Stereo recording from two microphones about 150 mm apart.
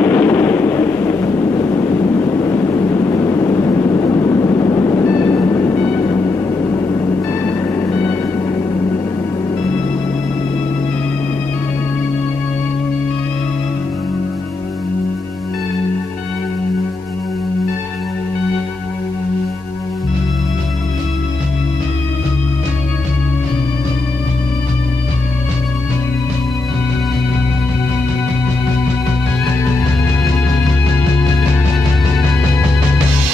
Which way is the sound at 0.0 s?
15° left (ahead or behind).